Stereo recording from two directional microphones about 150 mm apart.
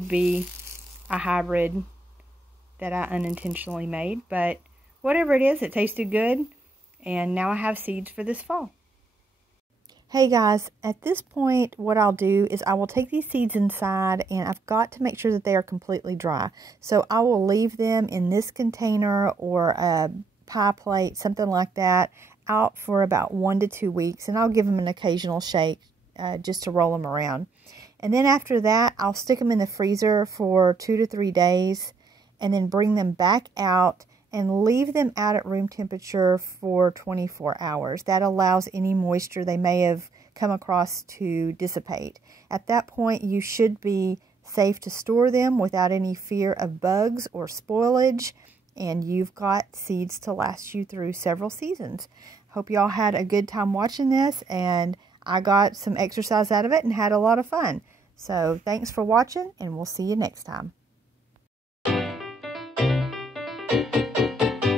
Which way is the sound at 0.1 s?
5° right (ahead or behind).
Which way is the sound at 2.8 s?
15° right (ahead or behind).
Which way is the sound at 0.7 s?
15° right (ahead or behind).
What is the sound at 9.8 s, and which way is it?
A woman's voice, 25° right (ahead or behind).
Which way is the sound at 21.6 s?
20° right (ahead or behind).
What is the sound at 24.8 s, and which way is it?
Speech, 30° right (ahead or behind).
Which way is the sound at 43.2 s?
20° right (ahead or behind).